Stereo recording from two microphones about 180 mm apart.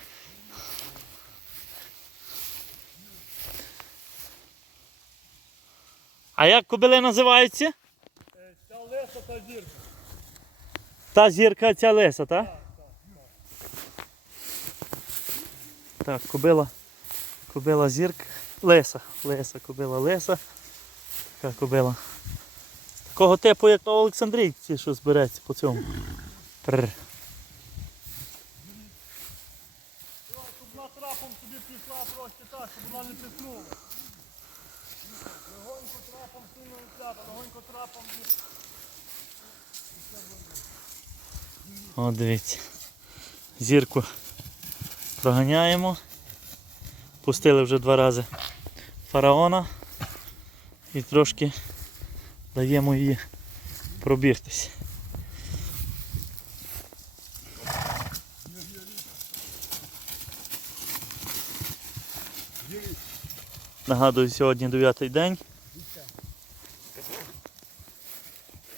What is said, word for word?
А як кобили називаються? Ця лиса та зірка. Та зірка, ця лиса, так? Так, так. Так, кобила, кобила зірка, лиса, лиса, кобила лиса. Така кобила. Такого типу, як на Олександрійці, що збереться по цьому. Прррр. Щоб вона трапом собі пішла трошки так, щоб вона не тиснула. Легонько трапом сильно взяти, легонько трапом. О, дивіться. Зірку проганяємо. Пустили вже два рази фараона. І трошки даємо її пробігтись. Нагадую, сьогодні дев'ятий день.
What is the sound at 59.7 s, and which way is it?
Clip-clop, 10° left (ahead or behind).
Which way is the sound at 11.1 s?
20° right (ahead or behind).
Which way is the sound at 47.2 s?
Centre (ahead or behind).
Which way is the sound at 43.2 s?
Centre (ahead or behind).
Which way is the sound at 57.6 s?
15° left (ahead or behind).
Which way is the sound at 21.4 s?
5° right (ahead or behind).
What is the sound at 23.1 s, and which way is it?
Speech, 10° right (ahead or behind).